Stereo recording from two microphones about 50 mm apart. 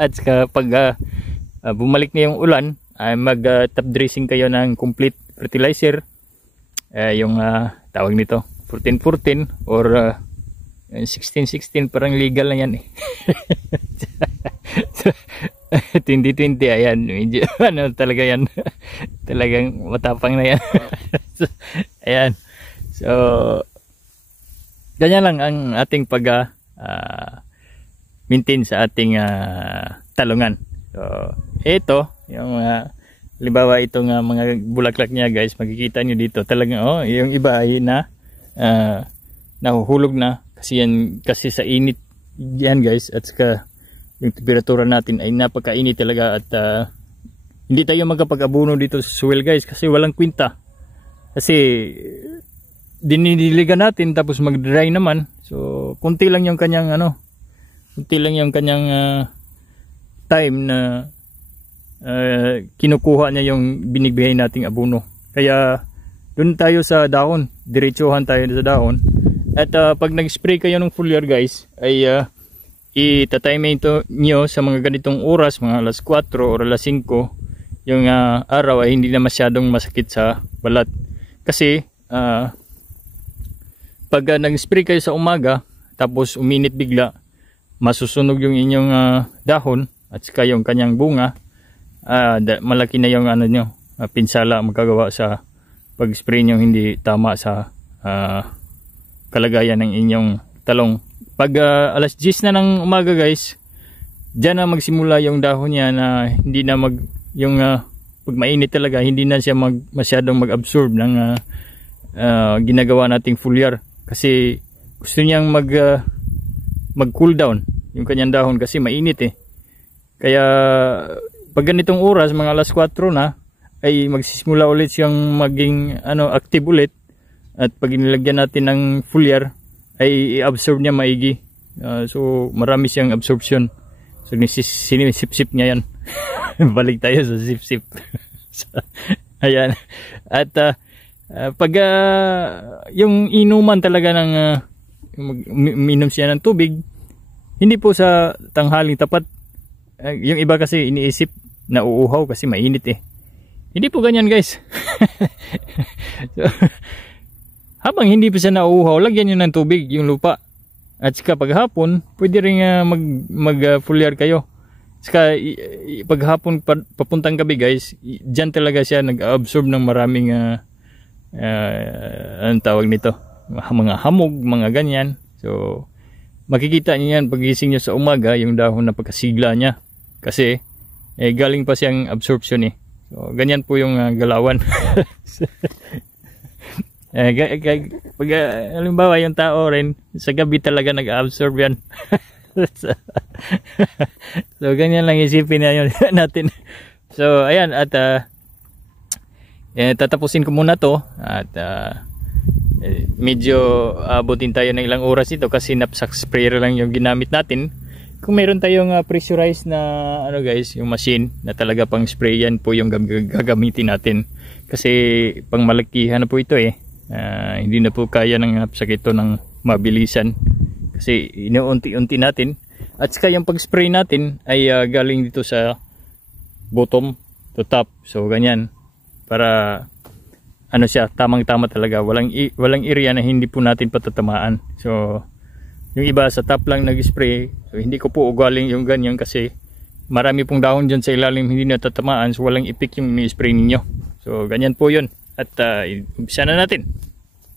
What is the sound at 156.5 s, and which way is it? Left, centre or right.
A man's voice, left.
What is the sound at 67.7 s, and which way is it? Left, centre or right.
Speech, left.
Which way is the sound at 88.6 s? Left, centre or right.
Left.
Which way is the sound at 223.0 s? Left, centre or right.
Left.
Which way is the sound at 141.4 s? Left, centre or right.
Left.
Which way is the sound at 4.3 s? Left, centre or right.
Left.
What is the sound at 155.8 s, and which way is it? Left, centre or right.
Speech, centre.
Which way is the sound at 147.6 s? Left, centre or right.
Left.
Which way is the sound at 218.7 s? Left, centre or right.
Left.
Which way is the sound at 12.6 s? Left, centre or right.
Left.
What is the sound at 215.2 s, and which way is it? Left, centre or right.
Speech, left.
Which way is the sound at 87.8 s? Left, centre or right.
Centre.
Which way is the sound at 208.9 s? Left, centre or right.
Right.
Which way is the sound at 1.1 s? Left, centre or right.
Left.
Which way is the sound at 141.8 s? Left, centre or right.
Left.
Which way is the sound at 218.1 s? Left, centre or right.
Centre.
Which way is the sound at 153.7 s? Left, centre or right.
Centre.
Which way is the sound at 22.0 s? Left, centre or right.
Centre.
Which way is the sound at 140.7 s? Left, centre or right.
Centre.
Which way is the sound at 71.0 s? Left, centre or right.
Centre.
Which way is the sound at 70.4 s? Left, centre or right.
Centre.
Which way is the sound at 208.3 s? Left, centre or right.
Right.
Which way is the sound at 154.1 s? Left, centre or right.
Centre.